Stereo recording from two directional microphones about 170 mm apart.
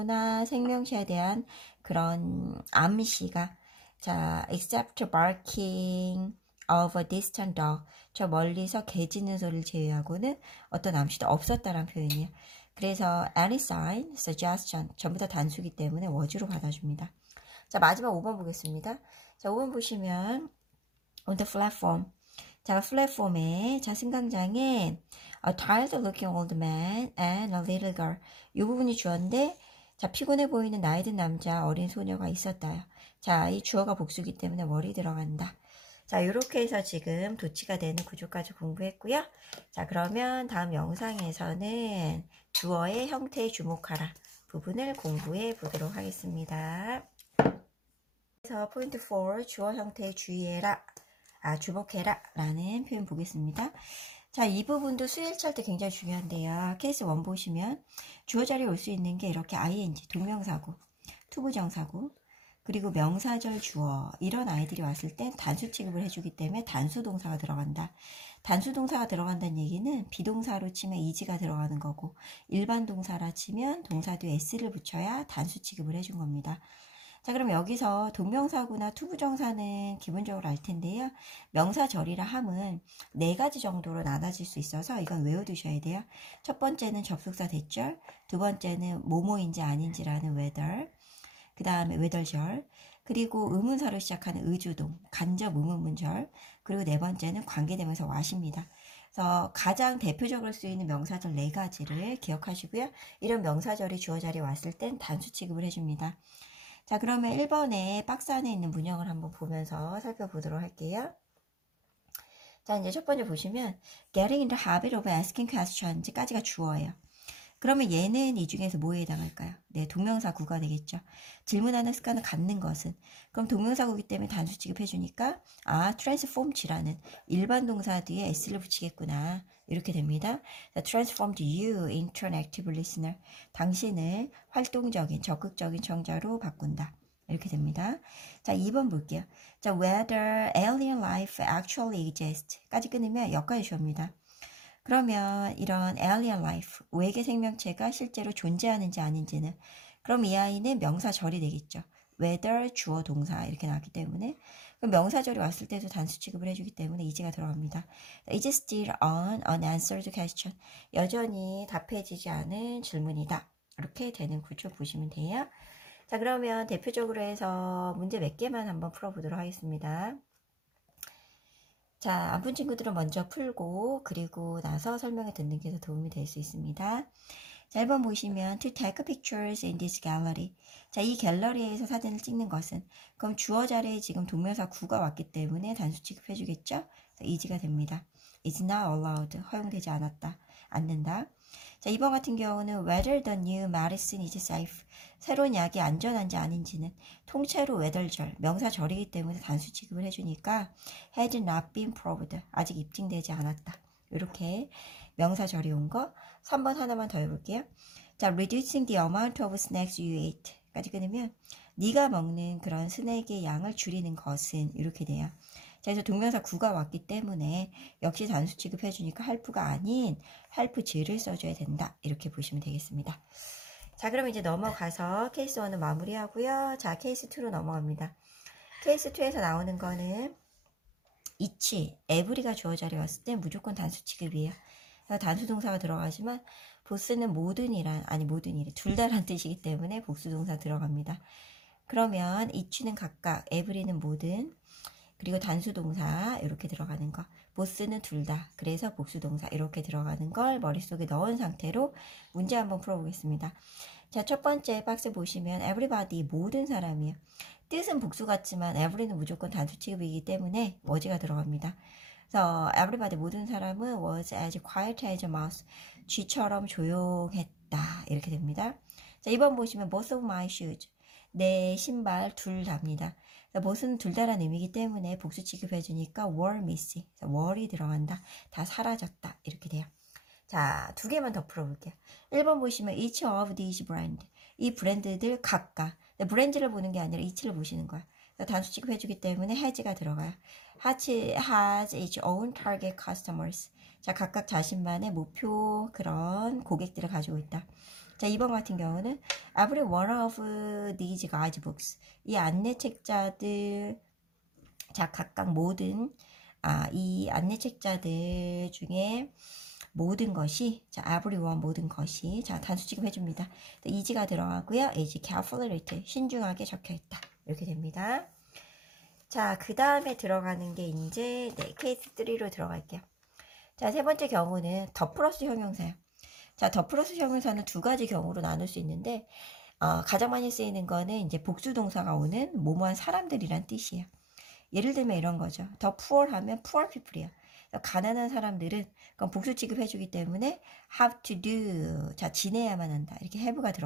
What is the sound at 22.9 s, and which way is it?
Speech, 35° right (ahead or behind).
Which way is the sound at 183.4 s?
40° right (ahead or behind).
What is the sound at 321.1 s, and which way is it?
Speech, 5° right (ahead or behind).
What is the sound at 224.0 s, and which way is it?
Speech, 5° right (ahead or behind).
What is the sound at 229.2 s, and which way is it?
A woman's voice, 10° right (ahead or behind).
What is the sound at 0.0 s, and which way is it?
Speech, 30° right (ahead or behind).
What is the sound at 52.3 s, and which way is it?
Speech, 35° right (ahead or behind).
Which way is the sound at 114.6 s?
40° right (ahead or behind).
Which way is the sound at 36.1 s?
15° right (ahead or behind).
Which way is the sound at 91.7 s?
40° right (ahead or behind).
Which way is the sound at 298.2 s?
35° right (ahead or behind).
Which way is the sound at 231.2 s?
40° right (ahead or behind).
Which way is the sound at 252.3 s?
30° right (ahead or behind).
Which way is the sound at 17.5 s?
20° right (ahead or behind).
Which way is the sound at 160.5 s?
35° right (ahead or behind).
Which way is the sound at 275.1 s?
35° right (ahead or behind).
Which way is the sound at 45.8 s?
5° right (ahead or behind).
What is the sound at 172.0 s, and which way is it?
Speech, 30° right (ahead or behind).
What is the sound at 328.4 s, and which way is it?
Speech, 30° right (ahead or behind).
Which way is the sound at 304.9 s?
35° right (ahead or behind).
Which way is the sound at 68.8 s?
35° right (ahead or behind).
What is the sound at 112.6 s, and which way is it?
Speech, 20° right (ahead or behind).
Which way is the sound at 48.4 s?
15° right (ahead or behind).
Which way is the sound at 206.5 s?
25° right (ahead or behind).